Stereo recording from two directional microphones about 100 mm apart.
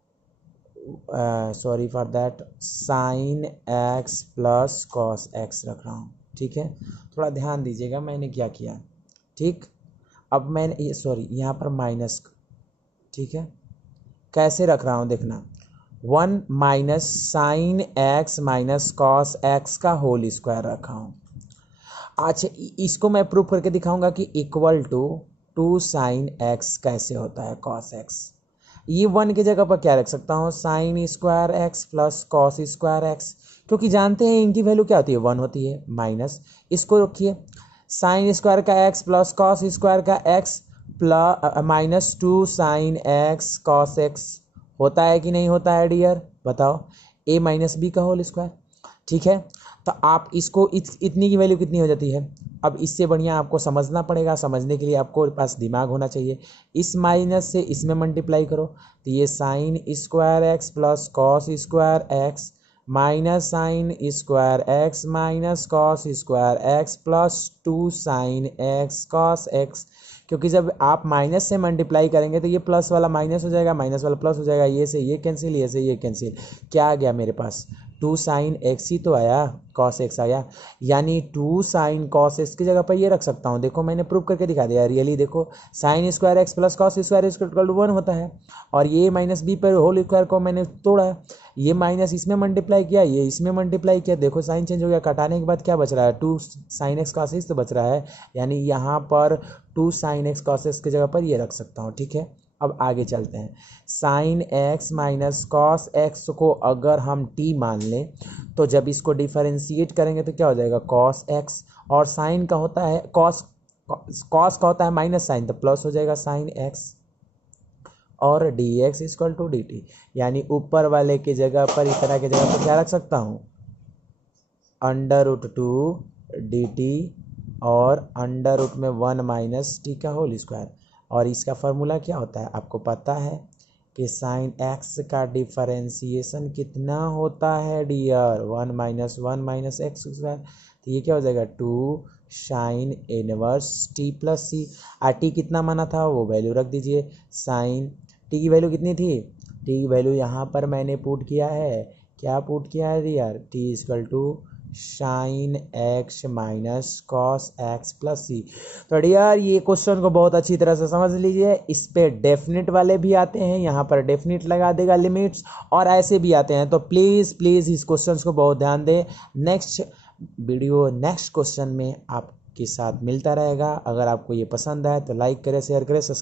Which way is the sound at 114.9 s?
30° right (ahead or behind).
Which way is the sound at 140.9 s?
35° right (ahead or behind).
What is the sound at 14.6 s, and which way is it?
Speech, 30° right (ahead or behind).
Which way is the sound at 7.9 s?
65° right (ahead or behind).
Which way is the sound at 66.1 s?
35° right (ahead or behind).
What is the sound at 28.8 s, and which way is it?
Speech, 30° right (ahead or behind).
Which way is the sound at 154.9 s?
35° right (ahead or behind).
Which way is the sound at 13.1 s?
35° right (ahead or behind).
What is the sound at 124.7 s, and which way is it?
Speech, 30° right (ahead or behind).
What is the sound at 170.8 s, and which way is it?
A man's voice, 30° right (ahead or behind).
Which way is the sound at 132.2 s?
30° right (ahead or behind).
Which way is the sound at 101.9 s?
35° right (ahead or behind).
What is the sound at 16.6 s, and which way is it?
Speech, 35° right (ahead or behind).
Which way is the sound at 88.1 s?
35° right (ahead or behind).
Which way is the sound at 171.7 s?
40° right (ahead or behind).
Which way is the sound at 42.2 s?
20° right (ahead or behind).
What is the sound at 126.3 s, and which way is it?
Speech, 30° right (ahead or behind).